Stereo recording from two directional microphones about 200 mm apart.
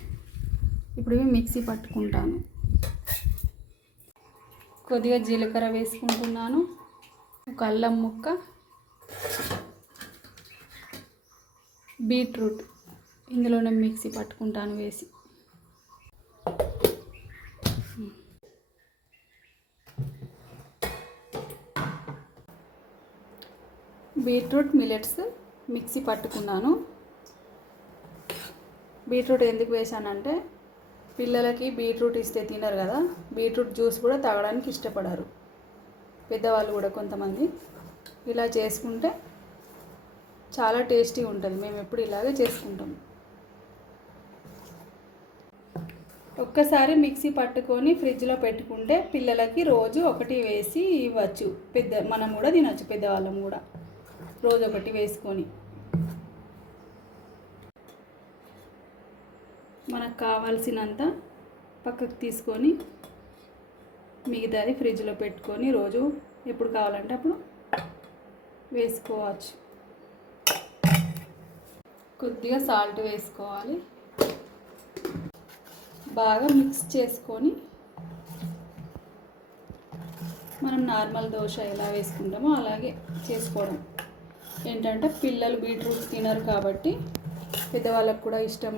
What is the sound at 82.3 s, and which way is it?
A woman's voice, 30° left (ahead or behind).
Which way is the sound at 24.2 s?
15° left (ahead or behind).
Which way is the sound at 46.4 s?
35° left (ahead or behind).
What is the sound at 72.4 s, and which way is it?
A woman's voice, 25° left (ahead or behind).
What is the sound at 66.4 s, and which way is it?
Owl, 40° left (ahead or behind).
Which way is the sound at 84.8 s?
25° left (ahead or behind).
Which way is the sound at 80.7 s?
30° left (ahead or behind).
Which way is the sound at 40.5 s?
20° left (ahead or behind).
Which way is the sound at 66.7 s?
40° left (ahead or behind).